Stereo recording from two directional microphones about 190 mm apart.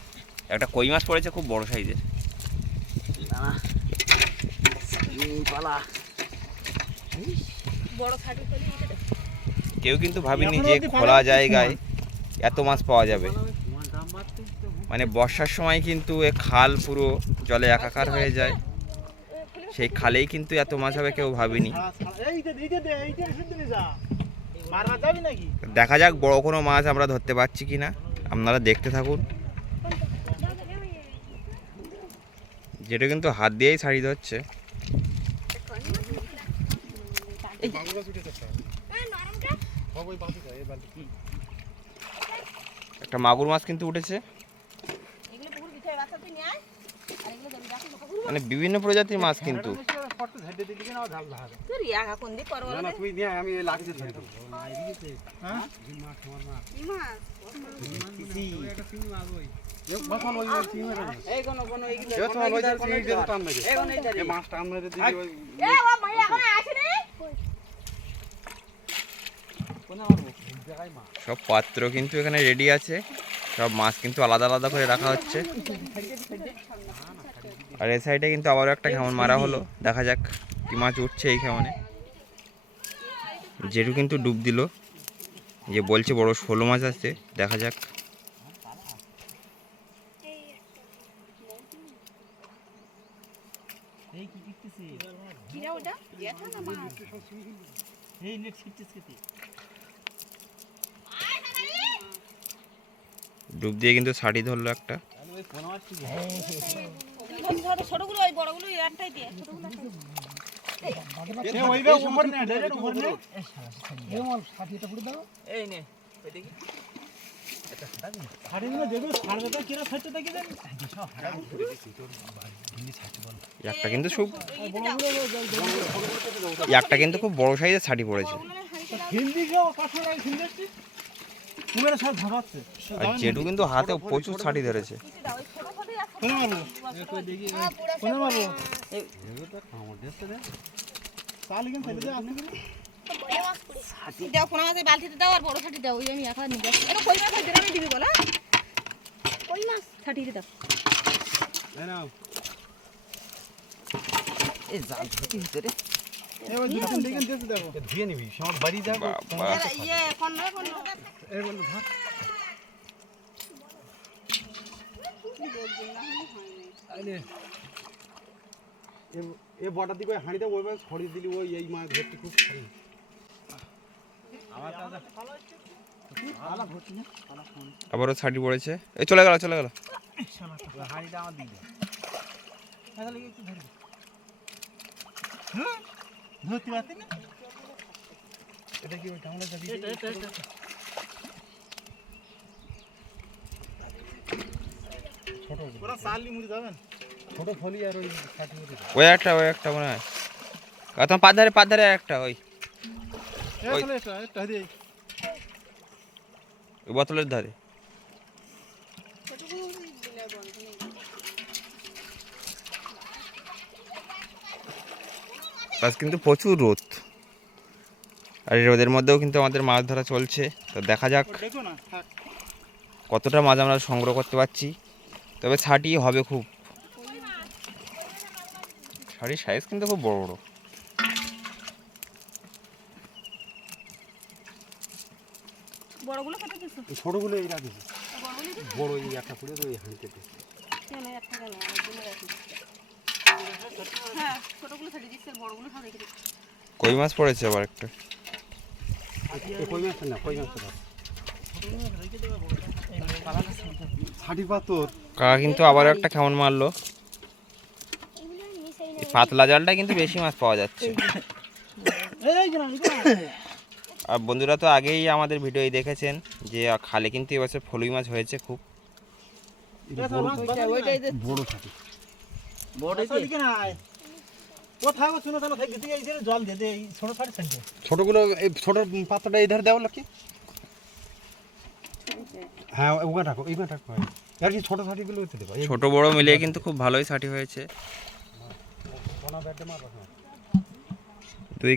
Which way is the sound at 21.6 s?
40° left (ahead or behind).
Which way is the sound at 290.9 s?
20° left (ahead or behind).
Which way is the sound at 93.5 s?
45° right (ahead or behind).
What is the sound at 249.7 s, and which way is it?
Speech, 5° left (ahead or behind).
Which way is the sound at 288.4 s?
25° left (ahead or behind).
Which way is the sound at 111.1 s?
55° right (ahead or behind).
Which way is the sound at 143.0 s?
35° right (ahead or behind).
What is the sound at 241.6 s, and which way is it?
Speech, 5° right (ahead or behind).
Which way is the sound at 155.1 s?
15° right (ahead or behind).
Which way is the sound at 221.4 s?
40° right (ahead or behind).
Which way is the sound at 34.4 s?
30° left (ahead or behind).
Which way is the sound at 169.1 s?
45° left (ahead or behind).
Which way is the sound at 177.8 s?
5° right (ahead or behind).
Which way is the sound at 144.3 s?
55° right (ahead or behind).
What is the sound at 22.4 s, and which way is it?
Speech, 45° left (ahead or behind).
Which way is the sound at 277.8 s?
55° right (ahead or behind).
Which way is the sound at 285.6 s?
Centre (ahead or behind).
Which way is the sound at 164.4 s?
25° left (ahead or behind).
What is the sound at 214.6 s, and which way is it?
Splash, 40° right (ahead or behind).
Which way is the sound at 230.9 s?
Centre (ahead or behind).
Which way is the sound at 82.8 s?
45° right (ahead or behind).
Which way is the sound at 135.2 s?
20° left (ahead or behind).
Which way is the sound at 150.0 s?
50° right (ahead or behind).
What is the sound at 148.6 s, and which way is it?
Keys jangling, 35° right (ahead or behind).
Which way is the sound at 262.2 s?
35° left (ahead or behind).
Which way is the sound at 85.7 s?
5° right (ahead or behind).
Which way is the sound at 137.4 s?
50° right (ahead or behind).